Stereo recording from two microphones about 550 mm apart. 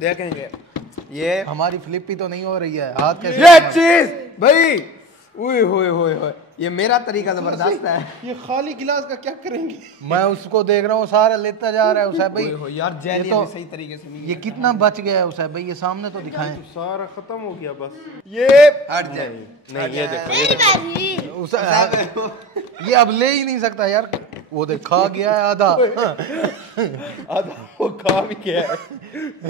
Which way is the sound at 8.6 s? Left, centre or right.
Right.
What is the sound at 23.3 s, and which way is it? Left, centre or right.
Speech, right.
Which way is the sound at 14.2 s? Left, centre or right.
Right.